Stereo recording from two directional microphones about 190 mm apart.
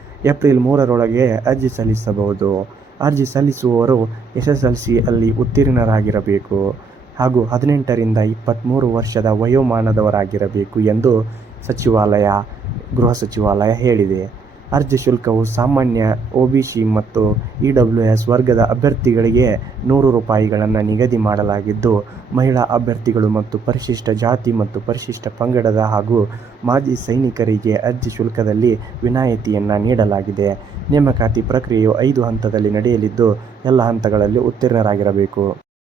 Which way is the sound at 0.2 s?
15° right (ahead or behind).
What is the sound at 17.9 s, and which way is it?
Speech, 15° right (ahead or behind).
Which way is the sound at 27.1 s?
20° right (ahead or behind).